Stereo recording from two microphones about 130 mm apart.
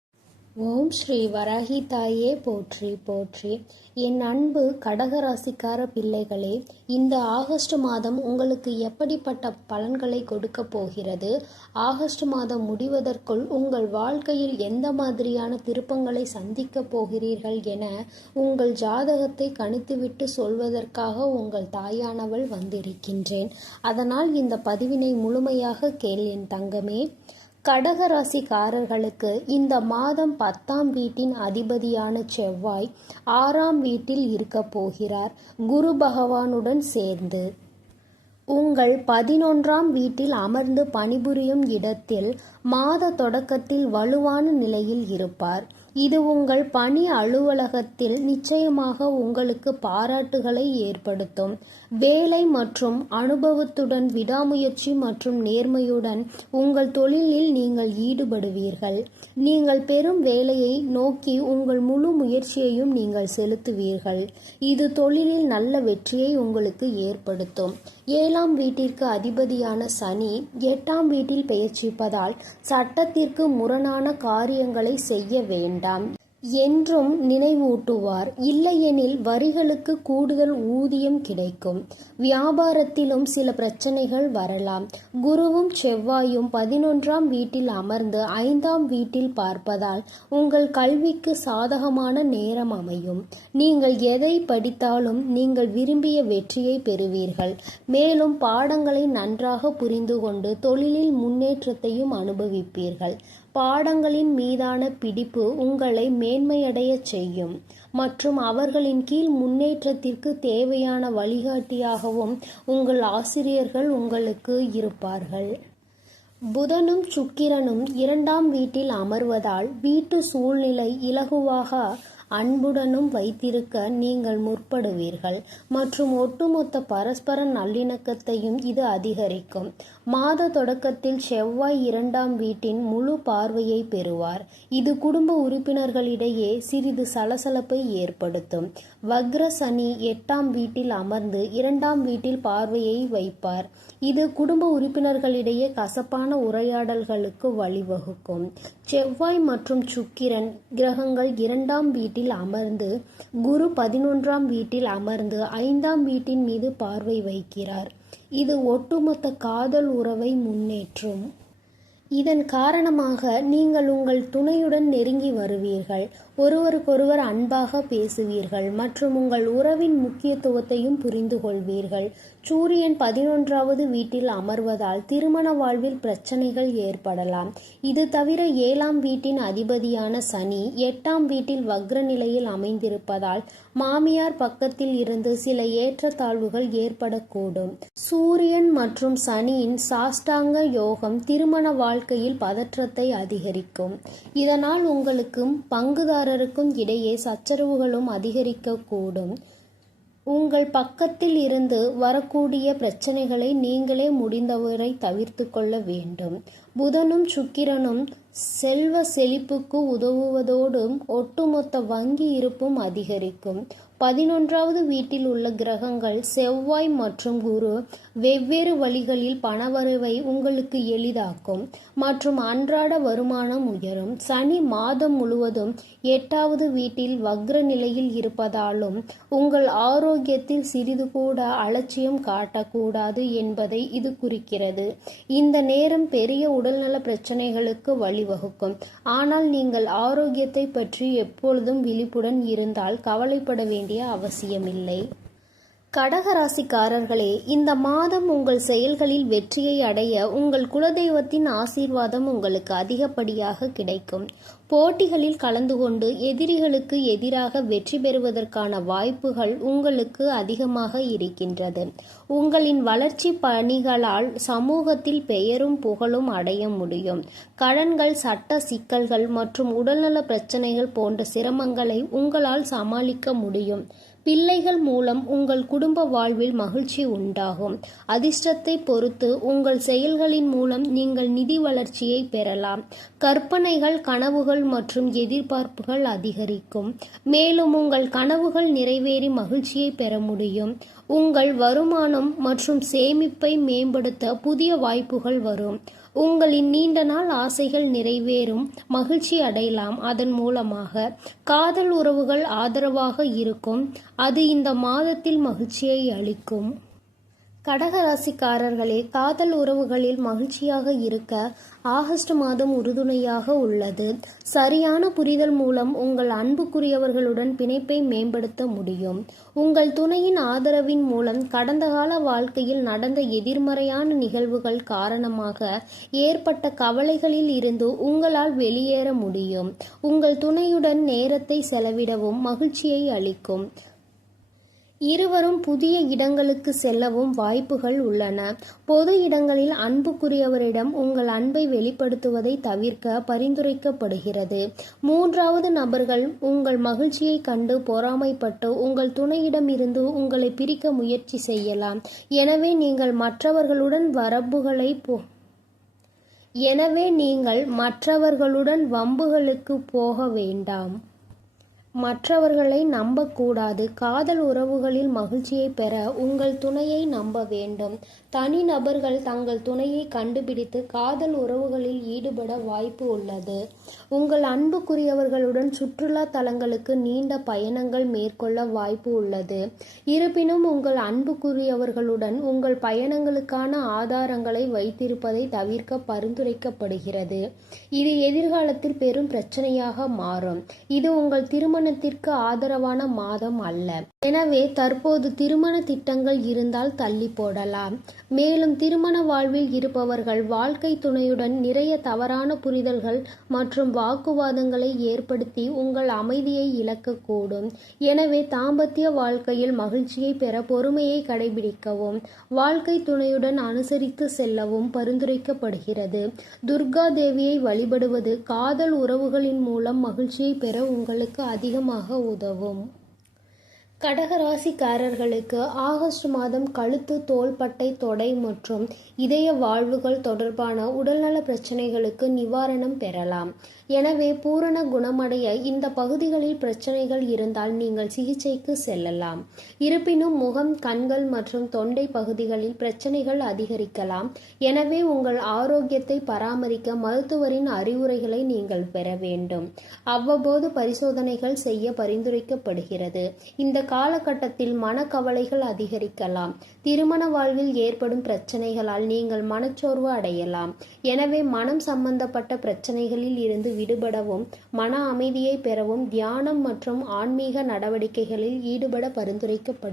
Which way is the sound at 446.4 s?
30° right (ahead or behind).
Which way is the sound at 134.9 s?
20° right (ahead or behind).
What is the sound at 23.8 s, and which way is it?
A child's voice, 30° right (ahead or behind).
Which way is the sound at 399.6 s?
30° right (ahead or behind).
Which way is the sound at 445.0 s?
30° right (ahead or behind).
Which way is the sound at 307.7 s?
25° right (ahead or behind).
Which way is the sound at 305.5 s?
20° right (ahead or behind).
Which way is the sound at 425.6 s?
30° right (ahead or behind).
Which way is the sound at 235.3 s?
25° right (ahead or behind).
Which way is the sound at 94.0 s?
25° right (ahead or behind).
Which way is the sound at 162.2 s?
20° right (ahead or behind).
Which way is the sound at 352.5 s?
25° right (ahead or behind).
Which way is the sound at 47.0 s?
25° right (ahead or behind).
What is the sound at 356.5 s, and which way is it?
A woman's voice, 25° right (ahead or behind).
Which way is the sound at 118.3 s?
20° right (ahead or behind).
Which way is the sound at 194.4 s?
30° right (ahead or behind).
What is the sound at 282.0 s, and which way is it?
A woman's voice, 25° right (ahead or behind).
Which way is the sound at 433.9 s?
30° right (ahead or behind).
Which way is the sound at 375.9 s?
25° right (ahead or behind).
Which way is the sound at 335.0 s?
25° right (ahead or behind).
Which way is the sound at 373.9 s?
25° right (ahead or behind).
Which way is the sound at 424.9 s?
50° right (ahead or behind).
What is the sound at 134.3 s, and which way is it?
Speech, 55° right (ahead or behind).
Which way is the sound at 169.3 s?
20° right (ahead or behind).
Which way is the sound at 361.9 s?
25° right (ahead or behind).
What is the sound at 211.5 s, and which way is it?
A woman's voice, 25° right (ahead or behind).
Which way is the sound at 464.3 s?
35° right (ahead or behind).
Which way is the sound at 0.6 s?
30° right (ahead or behind).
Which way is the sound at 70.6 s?
25° right (ahead or behind).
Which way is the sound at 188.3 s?
20° right (ahead or behind).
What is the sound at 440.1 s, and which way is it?
A woman's voice, 25° right (ahead or behind).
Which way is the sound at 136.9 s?
20° right (ahead or behind).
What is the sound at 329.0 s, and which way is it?
A woman's voice, 20° right (ahead or behind).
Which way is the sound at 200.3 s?
20° right (ahead or behind).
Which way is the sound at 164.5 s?
20° right (ahead or behind).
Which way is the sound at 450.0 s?
25° right (ahead or behind).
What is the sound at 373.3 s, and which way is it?
A woman's voice, 35° right (ahead or behind).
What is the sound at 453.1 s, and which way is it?
A woman's voice, 25° right (ahead or behind).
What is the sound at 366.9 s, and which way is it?
A woman's voice, 45° right (ahead or behind).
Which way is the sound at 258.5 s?
25° right (ahead or behind).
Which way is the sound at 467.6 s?
40° right (ahead or behind).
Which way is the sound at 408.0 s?
30° right (ahead or behind).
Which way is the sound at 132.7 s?
20° right (ahead or behind).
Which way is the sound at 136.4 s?
50° right (ahead or behind).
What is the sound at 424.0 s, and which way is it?
A woman's voice, 35° right (ahead or behind).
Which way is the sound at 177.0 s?
40° right (ahead or behind).